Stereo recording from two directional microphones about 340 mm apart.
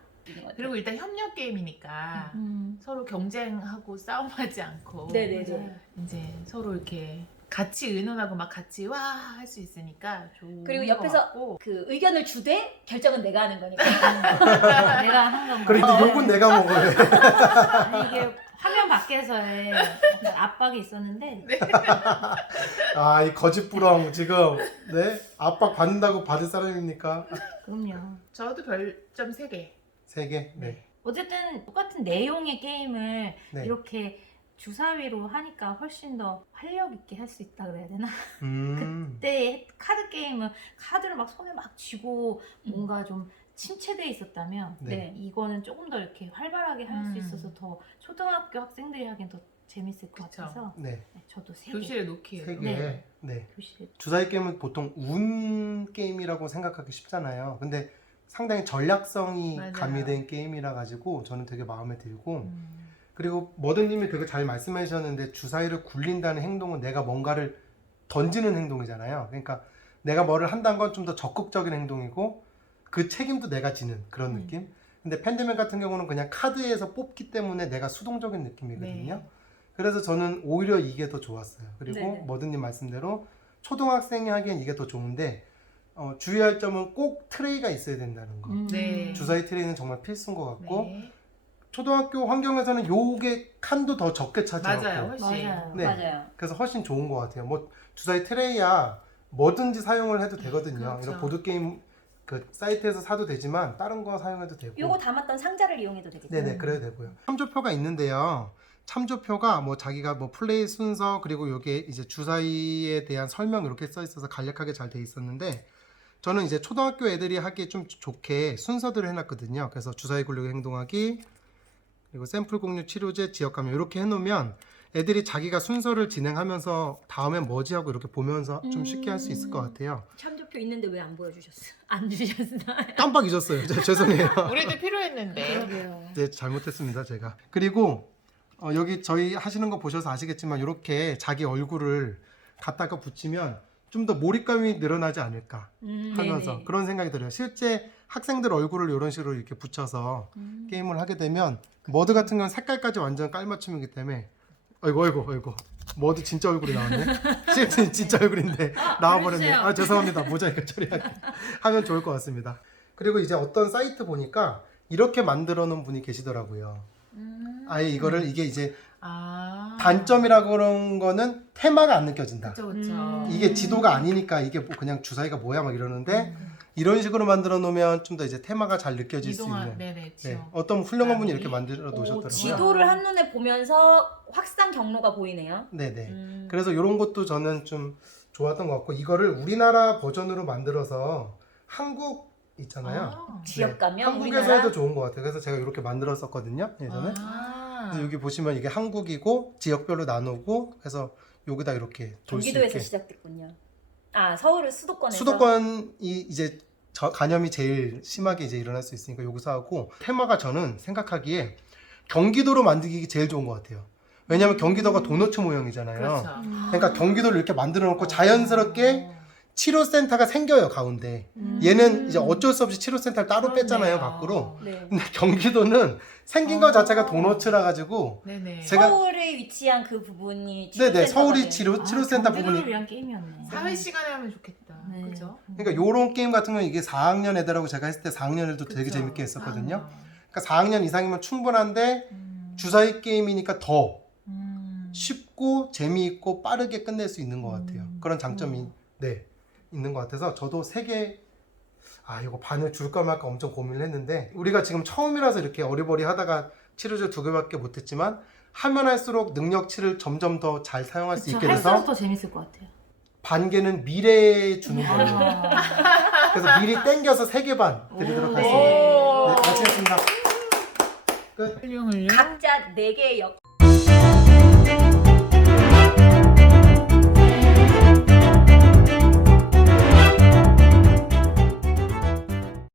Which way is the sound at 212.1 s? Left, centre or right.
Centre.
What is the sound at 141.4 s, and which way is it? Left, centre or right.
Speech, centre.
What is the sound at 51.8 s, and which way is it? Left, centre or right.
Speech, centre.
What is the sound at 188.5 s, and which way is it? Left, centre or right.
Speech, centre.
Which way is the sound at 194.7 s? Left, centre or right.
Centre.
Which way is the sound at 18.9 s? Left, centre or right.
Centre.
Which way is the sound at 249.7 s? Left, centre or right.
Centre.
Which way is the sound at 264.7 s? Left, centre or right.
Right.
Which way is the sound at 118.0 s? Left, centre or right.
Centre.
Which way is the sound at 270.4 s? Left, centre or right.
Right.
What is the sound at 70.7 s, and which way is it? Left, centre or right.
A man's voice, centre.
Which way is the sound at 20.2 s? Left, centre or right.
Right.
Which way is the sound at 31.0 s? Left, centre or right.
Right.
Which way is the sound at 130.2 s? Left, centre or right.
Right.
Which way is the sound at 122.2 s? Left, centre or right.
Centre.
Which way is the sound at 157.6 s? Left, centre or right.
Centre.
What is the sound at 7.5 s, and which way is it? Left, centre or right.
A woman's voice, centre.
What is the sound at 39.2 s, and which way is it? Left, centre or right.
Speech, right.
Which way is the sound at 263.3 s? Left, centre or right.
Centre.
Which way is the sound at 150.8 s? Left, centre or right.
Centre.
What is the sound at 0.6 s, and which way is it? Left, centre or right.
A woman's voice, centre.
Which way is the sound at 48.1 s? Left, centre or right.
Right.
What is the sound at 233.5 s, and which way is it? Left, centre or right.
Speech, centre.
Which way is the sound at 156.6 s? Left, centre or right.
Right.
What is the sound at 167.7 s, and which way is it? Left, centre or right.
A man's voice, centre.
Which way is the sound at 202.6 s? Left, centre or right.
Right.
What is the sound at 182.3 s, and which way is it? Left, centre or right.
Speech, right.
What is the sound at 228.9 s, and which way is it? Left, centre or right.
A woman's voice, right.